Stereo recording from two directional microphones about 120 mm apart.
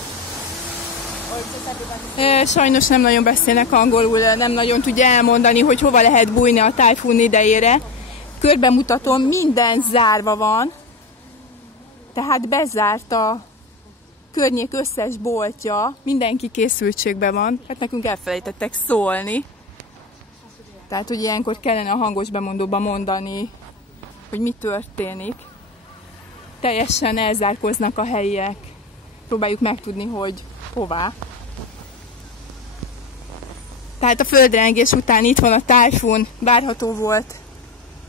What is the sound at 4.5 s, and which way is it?
Speech, 50° left (ahead or behind).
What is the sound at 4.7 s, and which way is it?
Speech, 90° left.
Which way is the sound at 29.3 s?
50° left (ahead or behind).